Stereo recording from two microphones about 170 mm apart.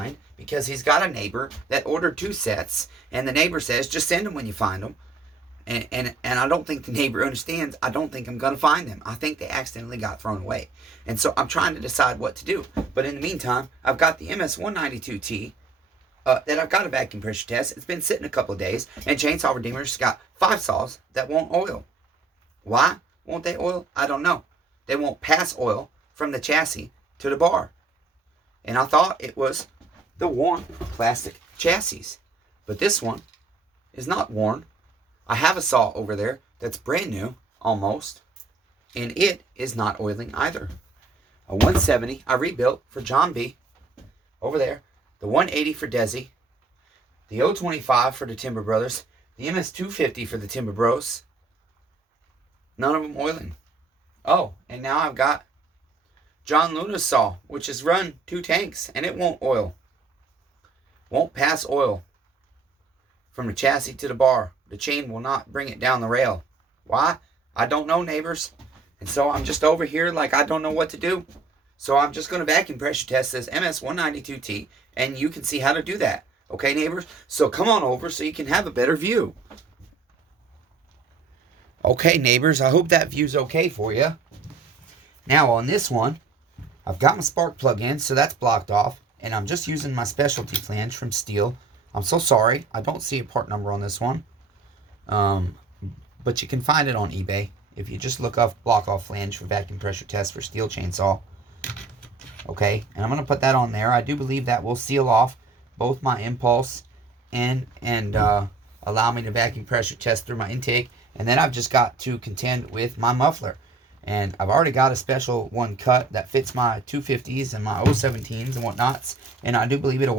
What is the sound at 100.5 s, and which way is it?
Speech, 15° right (ahead or behind).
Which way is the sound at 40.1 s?
5° left (ahead or behind).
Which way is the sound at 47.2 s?
5° right (ahead or behind).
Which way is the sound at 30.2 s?
15° left (ahead or behind).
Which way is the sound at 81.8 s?
45° right (ahead or behind).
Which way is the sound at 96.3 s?
25° right (ahead or behind).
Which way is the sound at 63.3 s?
Centre (ahead or behind).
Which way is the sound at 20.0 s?
5° left (ahead or behind).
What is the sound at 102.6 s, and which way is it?
Speech, 15° right (ahead or behind).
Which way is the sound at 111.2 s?
20° right (ahead or behind).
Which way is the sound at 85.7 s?
20° right (ahead or behind).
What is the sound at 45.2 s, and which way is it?
Speech, centre (ahead or behind).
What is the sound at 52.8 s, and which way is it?
Speech, centre (ahead or behind).